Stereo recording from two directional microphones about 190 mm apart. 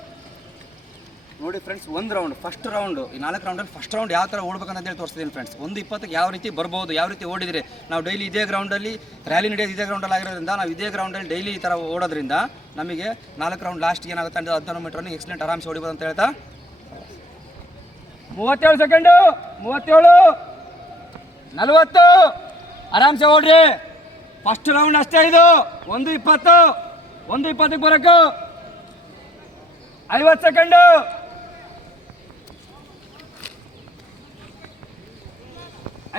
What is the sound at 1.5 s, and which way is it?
Speech, 15° left (ahead or behind).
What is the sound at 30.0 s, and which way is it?
A man's voice, 10° left (ahead or behind).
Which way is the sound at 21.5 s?
20° left (ahead or behind).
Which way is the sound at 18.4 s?
10° left (ahead or behind).